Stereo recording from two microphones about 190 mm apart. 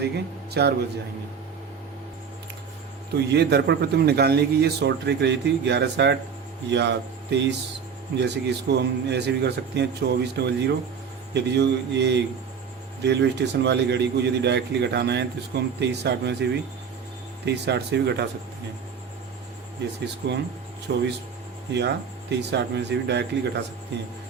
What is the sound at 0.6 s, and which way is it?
A man's voice, 65° right (ahead or behind).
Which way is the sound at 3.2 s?
60° right (ahead or behind).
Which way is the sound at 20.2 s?
60° right (ahead or behind).